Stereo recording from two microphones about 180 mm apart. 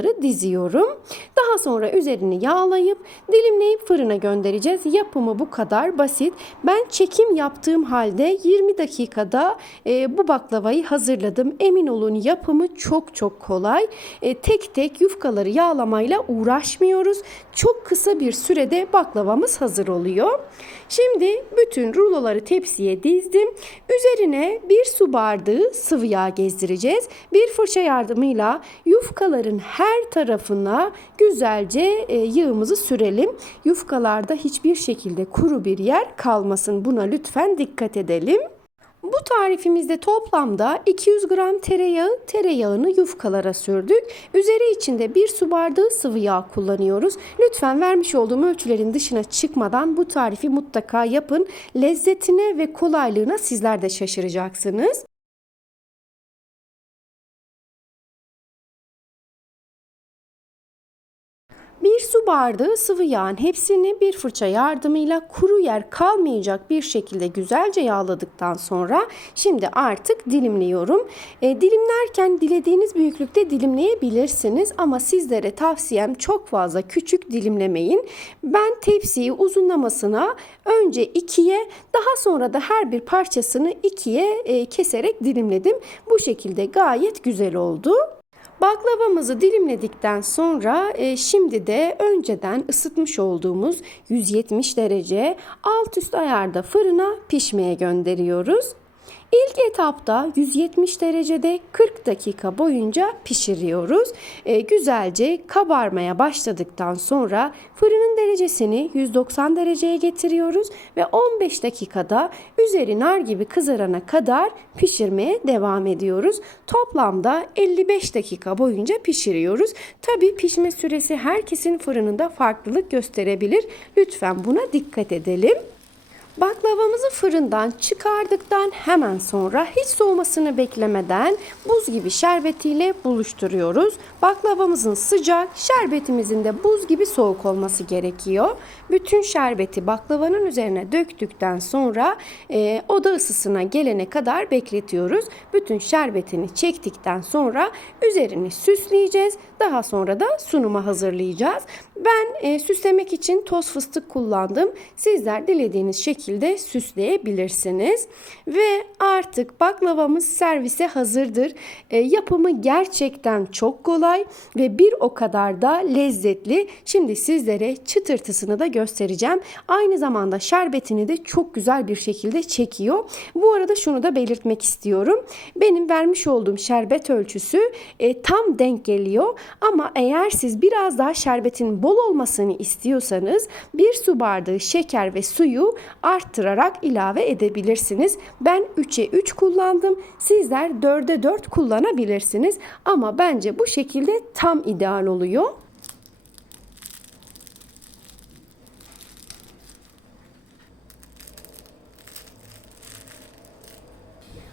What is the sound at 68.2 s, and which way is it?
A woman's voice, centre (ahead or behind).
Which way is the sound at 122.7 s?
5° left (ahead or behind).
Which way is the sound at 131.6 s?
15° right (ahead or behind).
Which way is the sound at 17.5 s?
15° right (ahead or behind).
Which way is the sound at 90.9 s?
Centre (ahead or behind).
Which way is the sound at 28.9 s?
5° right (ahead or behind).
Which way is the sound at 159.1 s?
5° left (ahead or behind).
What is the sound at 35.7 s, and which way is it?
A woman's voice, 5° right (ahead or behind).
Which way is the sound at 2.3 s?
Centre (ahead or behind).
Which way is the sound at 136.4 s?
10° right (ahead or behind).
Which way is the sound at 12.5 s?
15° right (ahead or behind).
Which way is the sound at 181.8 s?
Centre (ahead or behind).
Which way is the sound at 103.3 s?
Centre (ahead or behind).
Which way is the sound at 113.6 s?
5° right (ahead or behind).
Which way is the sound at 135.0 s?
Centre (ahead or behind).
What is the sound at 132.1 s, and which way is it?
A woman's voice, centre (ahead or behind).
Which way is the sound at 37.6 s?
5° left (ahead or behind).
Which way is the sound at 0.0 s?
5° right (ahead or behind).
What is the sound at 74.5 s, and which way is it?
A woman's voice, 10° right (ahead or behind).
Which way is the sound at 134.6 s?
15° right (ahead or behind).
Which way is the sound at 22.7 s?
10° left (ahead or behind).